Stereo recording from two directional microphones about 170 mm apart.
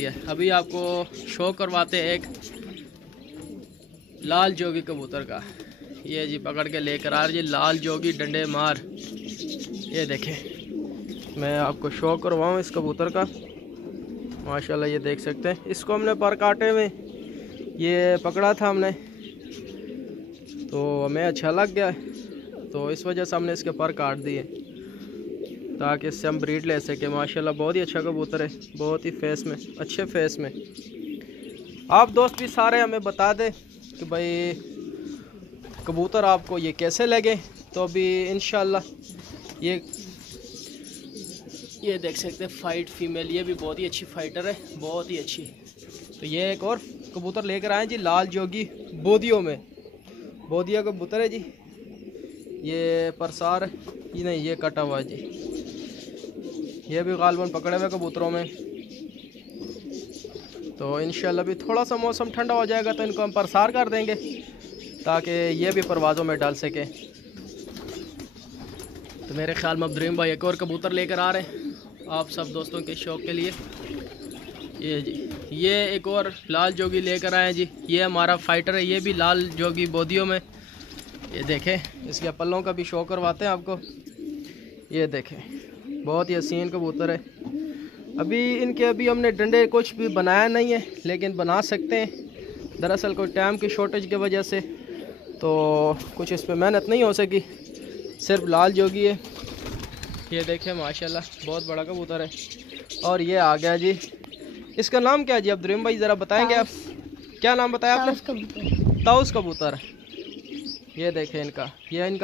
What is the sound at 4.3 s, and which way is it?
Speech, 5° left (ahead or behind).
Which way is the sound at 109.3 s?
25° left (ahead or behind).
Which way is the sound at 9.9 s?
10° left (ahead or behind).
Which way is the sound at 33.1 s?
Centre (ahead or behind).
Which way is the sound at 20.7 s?
25° left (ahead or behind).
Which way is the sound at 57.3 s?
20° left (ahead or behind).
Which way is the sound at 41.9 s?
Centre (ahead or behind).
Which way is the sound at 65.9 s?
20° left (ahead or behind).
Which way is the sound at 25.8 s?
25° left (ahead or behind).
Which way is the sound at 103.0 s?
Centre (ahead or behind).